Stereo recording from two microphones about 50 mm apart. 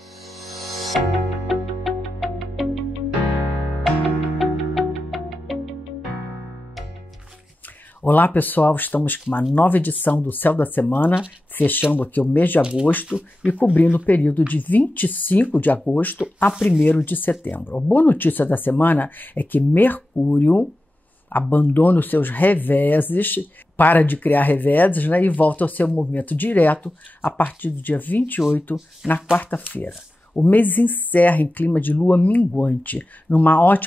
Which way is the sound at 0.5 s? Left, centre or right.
Centre.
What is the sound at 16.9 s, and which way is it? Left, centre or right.
Speech, left.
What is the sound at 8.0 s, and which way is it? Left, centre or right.
Speech, left.